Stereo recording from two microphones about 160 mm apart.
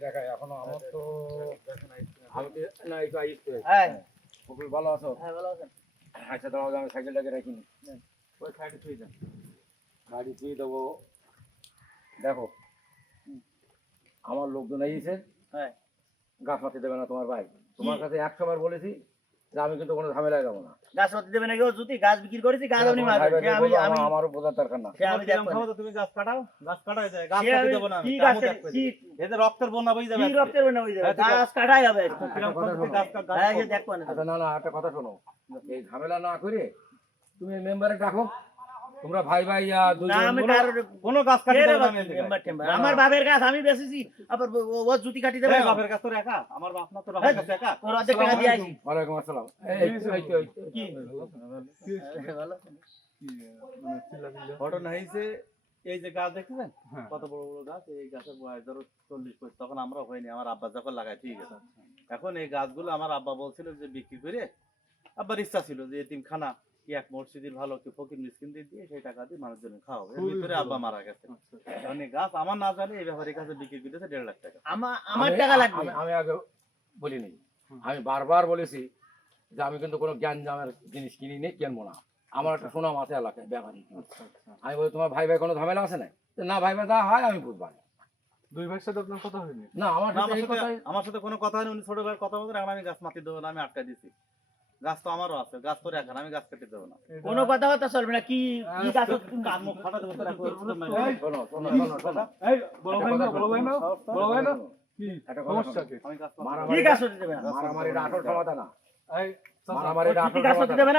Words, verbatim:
দেখা এখনো আমার তো আমি না একটু আসতে হ্যাঁ খুবই ভালো আছো হ্যাঁ ভালো আছেন আচ্ছা দাও আমি সাইকেলটাকে রাখিনি ওই সাইডে থুই দেন গাড়ি থুই দেবো দেখো আমার লোকজন এসেছে হ্যাঁ গাছ মাটি দেবে না তোমার ভাই তোমার কাছে একশো বার বলেছি যে আমি কিন্তু কোনো ঝামেলায় যাবো না গাছ মাটি দেবে না কেউ যদি গাছ বিক্রি করেছি গাছ আপনি মারবেন আমি আমি আমারও বোঝার দরকার না আমি দেখো তো তুমি গাছ কাটাও গাছ কাটাই যায় গাছ কাটি দেব না আমি কামও দেখব এই যে রক্তের বন্যা হয়ে যাবে কি রক্তের বন্যা হয়ে যাবে গাছ কাটাই যাবে গাছ হ্যাঁ যে দেখো না আচ্ছা না না একটা কথা শোনো এই ঝামেলা না করে তুমি মেম্বারে ডাকো তোমরা ভাই ভাই দুইজন কোন গাছ কাটি দেব না মেম্বার টেম্বার আমার বাবার গাছ আমি বেচেছি আবার ও জুতি কাটি দেবে বাবার গাছ তো একা আমার বাপ না তো বাবার গাছ একা তোর অর্ধেক টাকা দিয়ে আইছি ওয়ালাইকুম আসসালাম এই কি ভালো ফটো নাইছে এই যে গাছ দেখছেন কত বড় বড় গাছ এই গাছের বয়স ধরো চল্লিশ বছর তখন আমরা হয়নি আমার আব্বা যখন লাগাই ঠিক আছে এখন এই গাছগুলো আমার আব্বা বলছিল যে বিক্রি করে আব্বার ইচ্ছা ছিল যে এতিমখানা কি এক মসজিদের ভালো কি ফকির মিসকিনদের দিয়ে সেই টাকা দিয়ে মানুষজনের খাওয়া এর ভিতরে আব্বা মারা গেছে কারণ এই গাছ আমার না জানি এই ব্যাপারে কাছে বিক্রি করেছে দেড় লাখ টাকা আমার আমার টাকা লাগবে আমি আগে বলিনি আমি বারবার বলেছি যে আমি কিন্তু কোনো জ্ঞান জামের জিনিস কিনি নি কিনবো না আমার একটা সুনাম আছে এলাকায় ব্যাপারী আমি বলি তোমার ভাই ভাই কোনো ঝামেলা আছে না না ভাই ভাই যা হয় আমি বুঝবো দুই ভাইয়ের সাথে আপনার কথা হয়নি না আমার সাথে আমার সাথে কোনো কথা হয়নি উনি ছোট ভাইয়ের কথা বলতে আমি গাছ মাটি দেবো না আমি আটকা দিছি গাছ তো আমারও আছে গাছ তো এখন আমি গাছ কেটে দেবো না কোনো কথা কথা চলবে না কি কি গাছ তুমি গাছ মুখ ফাটা দেবো তোরা শোনো শোনো শোনো এই বড় ভাই না বড় ভাই না বড় ভাই না কি একটা সমস্যা কি আমি গাছ মারামারি কি গাছ দিতে দেবে না মারামারির আসল সমাধান না এই মারামারির আসল সমাধান দেবে না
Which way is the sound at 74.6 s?
5° right (ahead or behind).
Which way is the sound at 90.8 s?
10° left (ahead or behind).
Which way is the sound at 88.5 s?
10° left (ahead or behind).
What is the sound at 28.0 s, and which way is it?
Speech, 10° right (ahead or behind).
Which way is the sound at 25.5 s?
15° left (ahead or behind).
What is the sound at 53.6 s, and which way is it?
A man's voice, 15° left (ahead or behind).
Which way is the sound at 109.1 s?
15° left (ahead or behind).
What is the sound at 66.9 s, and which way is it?
A man's voice, 10° left (ahead or behind).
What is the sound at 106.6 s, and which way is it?
A man's voice, 10° right (ahead or behind).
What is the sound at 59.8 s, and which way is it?
A man's voice, 10° left (ahead or behind).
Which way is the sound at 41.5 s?
10° right (ahead or behind).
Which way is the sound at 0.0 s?
10° left (ahead or behind).